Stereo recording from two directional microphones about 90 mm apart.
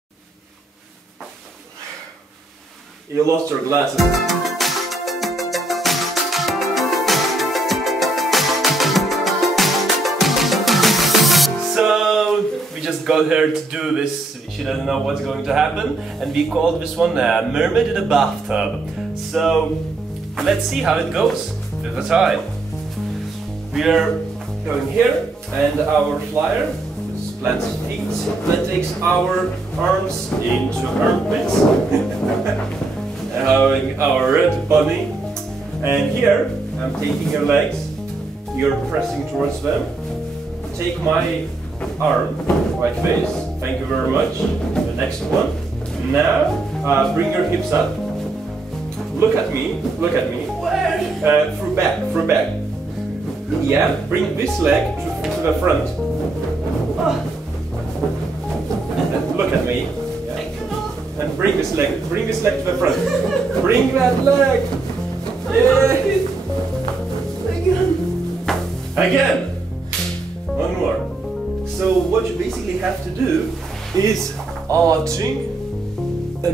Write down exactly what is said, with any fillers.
You lost your glasses. So we just got her to do this. She doesn't know what's going to happen, and we called this one uh, Mermaid in a Bathtub. So let's see how it goes with a tie. We are going here, and our flyer plants feet, that takes our arms into armpits. Having our red bunny, and here I'm taking your legs, you're pressing towards them. Take my arm like this, thank you very much. The next one. Now uh, bring your hips up, look at me, look at me, uh, through back, through back. Yeah, bring this leg to, to the front. Ah. And look at me. And bring this leg, bring this leg to the front. Bring that leg! Yeah! Again! Again! One more. So what you basically have to do is arching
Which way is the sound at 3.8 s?
Centre (ahead or behind).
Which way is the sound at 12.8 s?
5° right (ahead or behind).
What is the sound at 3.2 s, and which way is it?
Speech, 35° right (ahead or behind).